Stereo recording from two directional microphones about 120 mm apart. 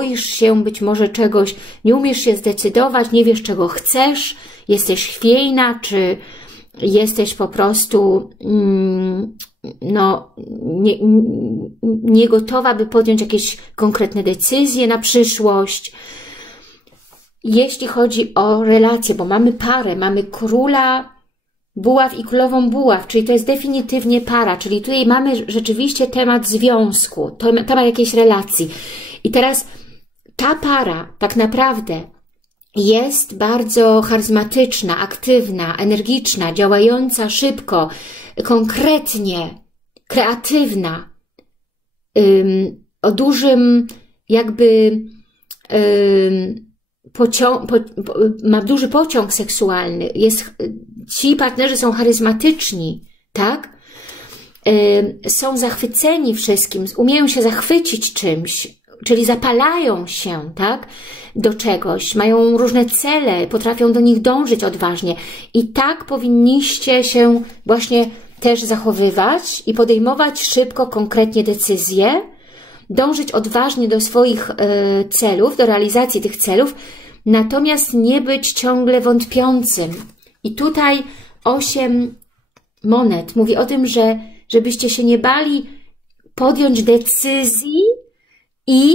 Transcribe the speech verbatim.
boisz się być może czegoś, nie umiesz się zdecydować, nie wiesz czego chcesz, jesteś chwiejna, czy jesteś po prostu mm, no, nie, nie gotowa, by podjąć jakieś konkretne decyzje na przyszłość. Jeśli chodzi o relacje, bo mamy parę, mamy króla buław i królową buław, czyli to jest definitywnie para, czyli tutaj mamy rzeczywiście temat związku, temat jakiejś relacji. I teraz ta para tak naprawdę jest bardzo charyzmatyczna, aktywna, energiczna, działająca szybko, konkretnie, kreatywna, ym, o dużym jakby ym, pociąg, po, po, ma duży pociąg seksualny, jest, ci partnerzy są charyzmatyczni, tak? Ym, są zachwyceni wszystkim, umieją się zachwycić czymś, czyli zapalają się, tak, do czegoś, mają różne cele, potrafią do nich dążyć odważnie i tak powinniście się właśnie też zachowywać i podejmować szybko, konkretnie decyzje, dążyć odważnie do swoich y, celów, do realizacji tych celów, natomiast nie być ciągle wątpiącym. I tutaj osiem monet mówi o tym, że żebyście się nie bali podjąć decyzji i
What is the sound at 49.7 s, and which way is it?
Speech, 35° left (ahead or behind).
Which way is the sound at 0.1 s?
45° left (ahead or behind).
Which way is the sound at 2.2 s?
45° left (ahead or behind).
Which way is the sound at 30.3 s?
40° left (ahead or behind).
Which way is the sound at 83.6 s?
45° left (ahead or behind).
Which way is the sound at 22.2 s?
40° left (ahead or behind).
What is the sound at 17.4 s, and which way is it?
Speech, 40° left (ahead or behind).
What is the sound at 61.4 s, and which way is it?
Speech, 45° left (ahead or behind).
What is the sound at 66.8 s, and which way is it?
A woman's voice, 40° left (ahead or behind).